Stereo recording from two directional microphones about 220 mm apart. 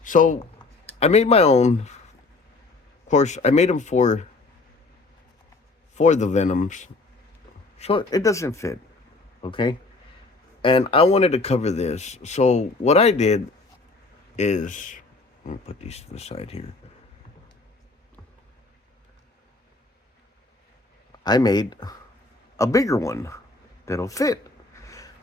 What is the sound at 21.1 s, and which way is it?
Speech, 20° left (ahead or behind).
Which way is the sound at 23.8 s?
15° left (ahead or behind).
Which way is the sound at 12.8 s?
30° left (ahead or behind).